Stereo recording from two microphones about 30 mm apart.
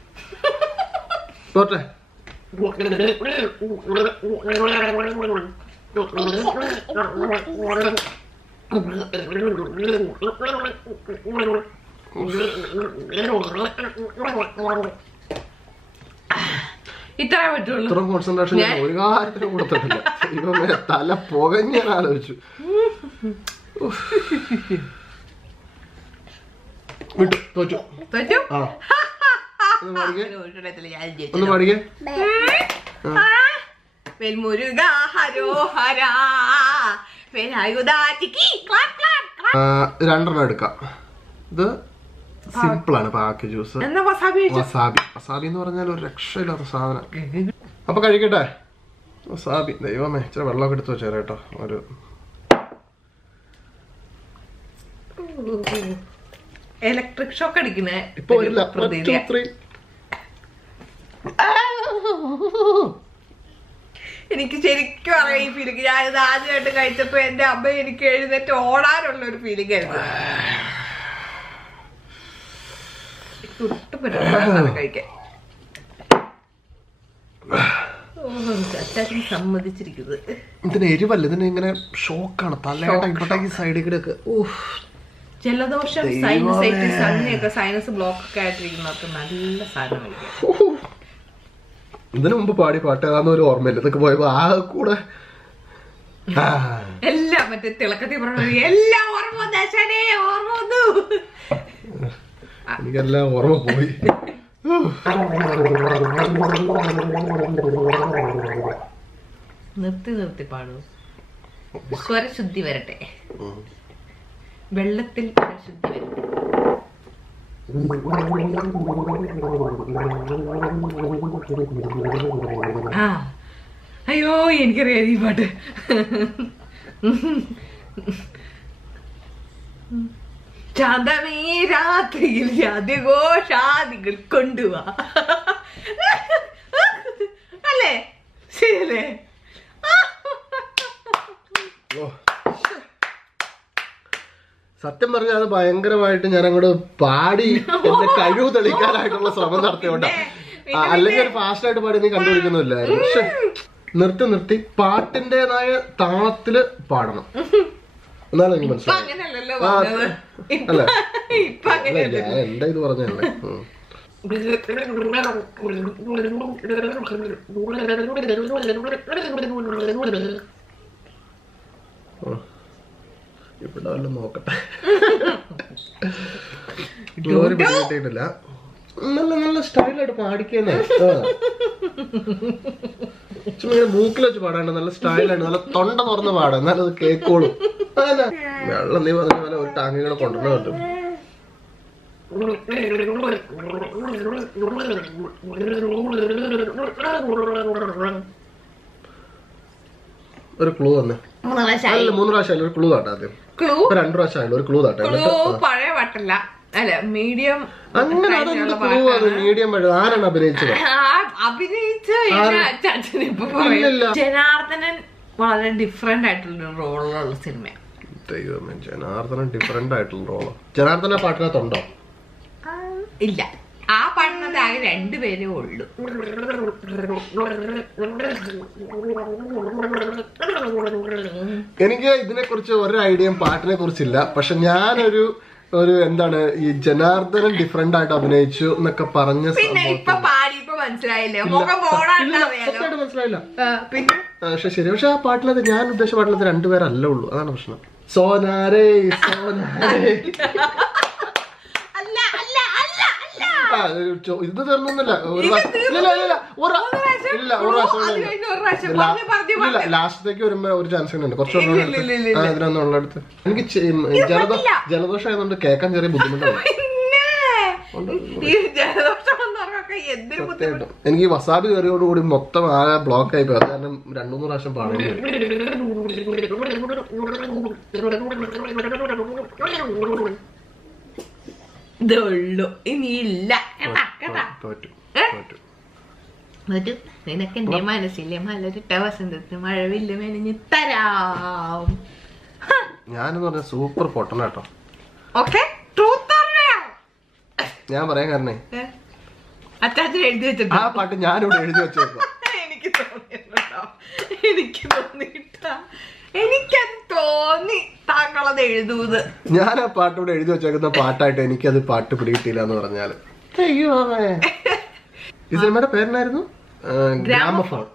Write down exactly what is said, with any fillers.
Tốt rồi. ഇത്ര പറ്റുള്ളൂ. ഇത്ര കോൺസെൻട്രേഷൻ ഒരു കാര്യത്തിന് കൊടുത്തിട്ടില്ല. ഇവ തല പുകഞ്ഞ ആലോചിച്ചു. വിട്ടു തോറ്റു തോറ്റു ഒന്ന് പാടിക്കേ. വെൽമുരുക ഹരോഹര രണ്ടെണ്ണം എടുക്കാം. ഇത് സിമ്പിൾ ആണ്. Pack juice വസാബി. വസാബി എന്ന് പറഞ്ഞാൽ ഒരു രക്ഷയില്ലാത്ത സാധനം. അപ്പൊ കഴിക്കട്ടെ. വസാബി ദൈവമേ ഇച്ചിരി വെള്ളമൊക്കെ എടുത്ത് വെച്ചേരാ കേട്ടോ. ഒരു ഇലക്ട്രിക് ഷോക്ക് അടിക്കുന്നേ ഇപ്പൊ എനിക്ക് ശരിക്കും അറിയാം ഈ ഫീലിംഗ്. ഞാനിത് ആദ്യമായിട്ട് കഴിച്ചപ്പോ എന്റെ അമ്മ എനിക്ക് എഴുന്നേറ്റ് ഓടാനുള്ള ഒരു ഫീലിംഗ് ആയിരുന്നു. കഴിക്കാൻ സമ്മതിച്ചിരിക്കുന്നത് ഇതിന് എരിവല്ല, ഇതിന് ഇങ്ങനെ ഷോക്കാണ്. തലയുടെ ഇങ്ങോട്ടേക്ക് സൈഡിൽ കൂടെ ഒക്കെ ജലദോഷം സൈനസൈറ്റിസ് അങ്ങനെയൊക്കെ സൈനസ് ബ്ലോക്ക് ഒക്കെ ആയിട്ടിരിക്കുന്നവർക്ക് നല്ല സാധനം കഴിക്കാം. ഇതിനു മുമ്പ് പാടി പാട്ട് ഏതാന്ന് ഒരു ഓർമ്മയില്ല. ഇതൊക്കെ പോയപ്പോ ആ കൂടെ എല്ലാം മറ്റേ തിളക്കത്തിൽ പറഞ്ഞു എല്ലാം ഓർമ്മ ഓർമ്മ വന്നു. എനിക്കെല്ലാം ഓർമ്മ പോയി. നിർത്തി നിർത്തി പാടൂ. സ്വരശുദ്ധി വരട്ടെ. വെള്ളത്തിൽ ശുദ്ധി വരട്ടെ. ആ അയ്യോ എനിക്കറിയാം ഈ പാട്ട്. ചാന്തമേ രാത്രിയിൽ ജാതിഘോഷാദികൾ കൊണ്ടുവാ അല്ലേ? ശരിയല്ലേ? സത്യം പറഞ്ഞാൽ അത് ഭയങ്കരമായിട്ട് ഞാൻ അങ്ങോട്ട് പാടി എന്റെ കഴിവ് തെളിയിക്കാനായിട്ടുള്ള ശ്രമം നടത്തിയോണ്ടാ. അല്ലെങ്കിൽ ഒരു ഫാസ്റ്റ് ആയിട്ട് പാടി നീ കണ്ടുപിടിക്കുന്നില്ലായിരുന്നു. പക്ഷെ നിർത്തി നിർത്തി പാട്ടിന്റേതായ താളത്തില് പാടണം. എന്നാലും എനിക്ക് മനസ്സിലായി അല്ലേ? എന്റെ ഇത് പറഞ്ഞല്ലേ. ഇവിടെ വല്ല നോക്കട്ടെ. ഒരു പിടി കിട്ടിയിട്ടില്ല. നല്ല നല്ല സ്റ്റൈലായിട്ട് പാടിക്കുന്നേ. ചുമ്മാ മൂക്കിൽ വെച്ച് പാടാണ്ട് നല്ല സ്റ്റൈലായിട്ട് നല്ല തൊണ്ട തുറന്ന് പാടാം, എന്നാലത് കേക്കോളും. വെള്ളം നീ പറഞ്ഞ പോലെ ഒരു ടാങ്ക് ഇങ്ങനെ കൊണ്ടുവരുന്നുണ്ട്. ഒരു ക്ലൂ തന്നെ മൂന്ന് പ്രാവശ്യം ഒരു ക്ലൂ താട്ടാ. ആദ്യം രണ്ടു പ്രാവശ്യം ആയാലും ഒരു ക്ലൂ താട്ടെ. പഴയ പാട്ടല്ല, അല്ല മീഡിയം. അങ്ങനെ മീഡിയം ആരാണ് അഭിനയിച്ചത്? അഭിനയിച്ച ജനാർദ്ദനൻ വളരെ ഡിഫറെന്റ് ആയിട്ടുള്ള റോളുള്ള സിനിമയാണ്. ദൈവമേ, ജനാർദ്ദനൻ ഡിഫറെന്റ് ആയിട്ടുള്ള റോളോ? ജനാർദ്ദന പാട്ടിനകത്തുണ്ടോ? ഇല്ല, ആ പാട്ടിനകത്ത് ആകെ രണ്ടുപേരേ ഉള്ളു. എനിക്ക് ഇതിനെ കുറിച്ച് ഒരു ഐഡിയയും പാട്ടിനെ കുറിച്ചില്ല. പക്ഷെ ഞാനൊരു ഒരു എന്താണ് ഈ ജനാർദ്ദനൻ ഡിഫറെന്റ് ആയിട്ട് അഭിനയിച്ചു എന്നൊക്കെ പറഞ്ഞ മനസ്സിലായില്ല. പക്ഷെ ശരി, പക്ഷെ ആ പാട്ടിനകത്ത് ഞാൻ ഉദ്ദേശിച്ച പാട്ടിനകത്ത് രണ്ടുപേരല്ല ഉള്ളൂ, അതാണ് പ്രശ്നം. സോനാരേ സോനാരേ ഇത് തീർന്നൊന്നുമില്ല. ലാസ്റ്റത്തേക്ക് വരുമ്പോ ഒരു ചാൻസ് ഉണ്ട്. കുറച്ചുകൂടെ ഇതിനൊന്നുള്ളടുത്ത് എനിക്ക് ജലദോഷം ആയതുകൊണ്ട് കേൾക്കാൻ ചെറിയ ബുദ്ധിമുട്ടാണ്. എനിക്ക് വസാബി കയറിയോടുകൂടി മൊത്തം ആ ബ്ലോക്ക് ആയി പോയി. അത് കാരണം രണ്ടുമൂന്ന് പ്രാവശ്യം പാടേണ്ടി വരും. ഇതുള്ളൂ, ഇനിയില്ല. നിനക്ക് എന്റെ മനസ്സിലെ മലരിട്ട വസന്തത്ത് മഴവില്ല മെനഞ്ഞ് തരാം. ഞാനെന്ന് പറഞ്ഞ സൂപ്പർ പൊട്ടണ കേട്ടോ. ഞാൻ പറയാൻ കാരണേ അച്ചാച്ചൻ എഴുതി വെച്ചിട്ട് ആ പാട്ട് ഞാനിവിടെ എഴുതി വെച്ചേക്കാം. എനിക്ക് തോന്നിട്ടോ, എനിക്ക് തോന്നിട്ട എനിക്കത് തോന്നി താങ്കളത് എഴുതൂത്. ഞാൻ ആ പാട്ടിവിടെ എഴുതി വെച്ചേക്കുന്ന പാട്ടായിട്ട് എനിക്കത് പാട്ട് പിടികിട്ടില്ല എന്ന് പറഞ്ഞാല്. അയ്യോ, ഈ സിനിമയുടെ പേരെന്നായിരുന്നു? ഗ്രാമഫോൺ.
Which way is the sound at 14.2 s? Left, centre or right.
Right.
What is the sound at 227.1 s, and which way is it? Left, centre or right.
A woman's voice, centre.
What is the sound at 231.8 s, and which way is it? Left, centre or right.
A woman's voice, centre.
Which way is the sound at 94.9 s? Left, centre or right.
Centre.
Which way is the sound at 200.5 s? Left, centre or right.
Centre.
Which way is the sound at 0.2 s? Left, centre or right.
Centre.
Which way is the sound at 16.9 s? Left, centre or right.
Centre.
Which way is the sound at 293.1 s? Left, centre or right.
Centre.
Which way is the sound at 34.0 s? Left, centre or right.
Centre.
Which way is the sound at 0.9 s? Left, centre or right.
Centre.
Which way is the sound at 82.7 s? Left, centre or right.
Centre.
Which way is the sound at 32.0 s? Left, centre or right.
Centre.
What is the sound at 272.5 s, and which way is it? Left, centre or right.
Speech, centre.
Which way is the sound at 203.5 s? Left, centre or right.
Centre.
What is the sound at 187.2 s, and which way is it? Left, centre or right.
Speech, centre.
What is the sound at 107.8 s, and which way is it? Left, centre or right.
Speech, centre.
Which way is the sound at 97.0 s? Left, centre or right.
Centre.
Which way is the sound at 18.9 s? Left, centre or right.
Centre.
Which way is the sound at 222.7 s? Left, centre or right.
Centre.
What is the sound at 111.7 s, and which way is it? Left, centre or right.
Speech, centre.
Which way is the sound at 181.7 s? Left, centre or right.
Centre.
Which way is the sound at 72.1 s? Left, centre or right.
Centre.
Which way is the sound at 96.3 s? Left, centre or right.
Centre.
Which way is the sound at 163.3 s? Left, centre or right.
Centre.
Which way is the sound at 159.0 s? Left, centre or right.
Centre.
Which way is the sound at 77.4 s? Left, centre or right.
Centre.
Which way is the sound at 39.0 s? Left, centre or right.
Centre.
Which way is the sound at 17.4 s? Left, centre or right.
Centre.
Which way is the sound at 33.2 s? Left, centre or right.
Centre.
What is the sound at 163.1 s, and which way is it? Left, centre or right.
Speech, centre.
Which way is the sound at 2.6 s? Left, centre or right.
Centre.